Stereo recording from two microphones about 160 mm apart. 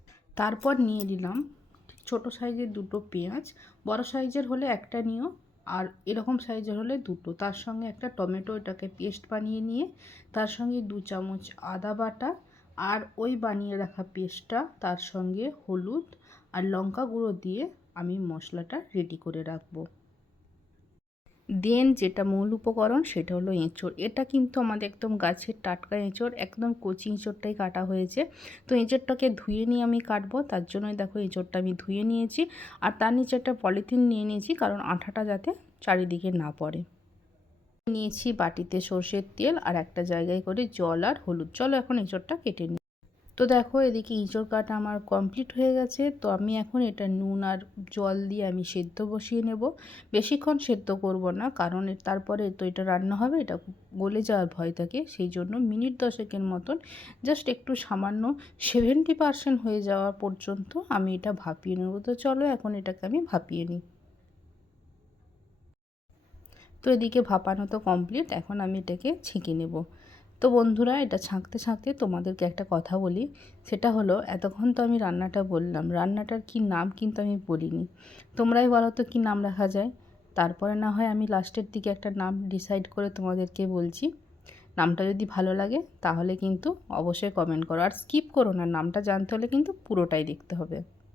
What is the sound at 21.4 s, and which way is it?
Speech, 10° left (ahead or behind).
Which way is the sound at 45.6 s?
15° left (ahead or behind).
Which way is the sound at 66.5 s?
15° left (ahead or behind).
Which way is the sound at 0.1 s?
15° left (ahead or behind).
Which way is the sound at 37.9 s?
15° left (ahead or behind).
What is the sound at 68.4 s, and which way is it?
A woman's voice, 10° left (ahead or behind).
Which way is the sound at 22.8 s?
10° left (ahead or behind).